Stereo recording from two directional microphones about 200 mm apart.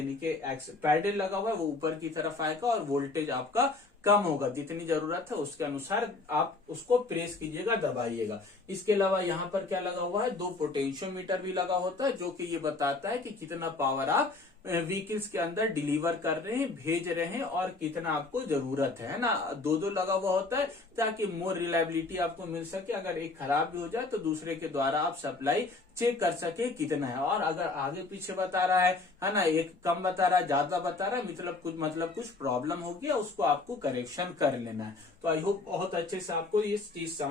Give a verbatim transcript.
यानी कि पैडल लगा हुआ है वो ऊपर की तरफ आएगा और वोल्टेज आपका कम होगा, जितनी जरूरत है उसके अनुसार आप उसको प्रेस कीजिएगा, दबाइएगा। इसके अलावा यहाँ पर क्या लगा हुआ है, दो पोटेंशियोमीटर भी लगा होता है, जो कि ये बताता है कि कितना पावर आप व्हीकल्स के अंदर डिलीवर कर रहे हैं, भेज रहे हैं और कितना आपको जरूरत है, है ना। दो दो लगा हुआ होता है ताकि मोर रिलायबिलिटी आपको मिल सके। अगर एक खराब भी हो जाए तो दूसरे के द्वारा आप सप्लाई चेक कर सके कितना है। और अगर आगे पीछे बता रहा है है ना, एक कम बता रहा है, ज्यादा बता रहा है, मतलब कुछ मतलब कुछ प्रॉब्लम हो गया, उसको आपको करेक्शन कर लेना है। तो आई होप बहुत अच्छे से आपको ये चीज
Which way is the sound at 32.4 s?
15° right (ahead or behind).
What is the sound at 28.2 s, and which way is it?
Speech, 15° right (ahead or behind).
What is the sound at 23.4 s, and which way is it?
Speech, 10° right (ahead or behind).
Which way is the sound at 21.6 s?
15° right (ahead or behind).